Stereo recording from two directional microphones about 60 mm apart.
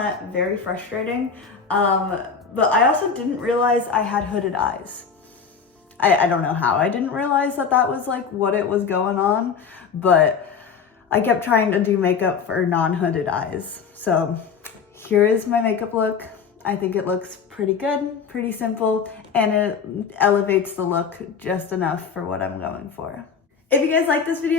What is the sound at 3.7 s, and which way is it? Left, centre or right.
Speech, left.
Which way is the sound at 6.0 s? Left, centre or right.
Left.